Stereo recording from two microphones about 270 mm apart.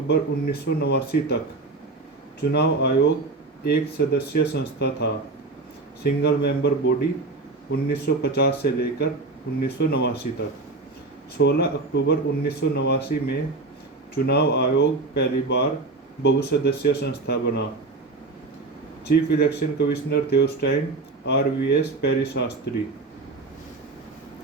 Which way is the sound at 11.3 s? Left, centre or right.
Left.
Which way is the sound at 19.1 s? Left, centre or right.
Left.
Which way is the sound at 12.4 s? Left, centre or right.
Left.